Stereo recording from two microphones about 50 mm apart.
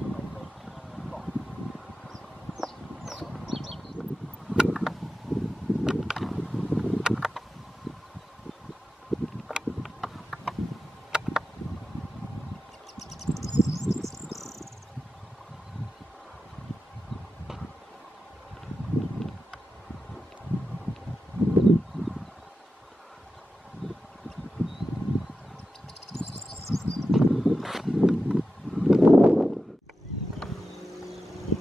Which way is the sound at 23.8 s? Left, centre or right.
Centre.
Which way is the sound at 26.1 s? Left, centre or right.
Centre.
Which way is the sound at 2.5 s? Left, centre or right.
Centre.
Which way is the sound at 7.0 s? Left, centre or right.
Centre.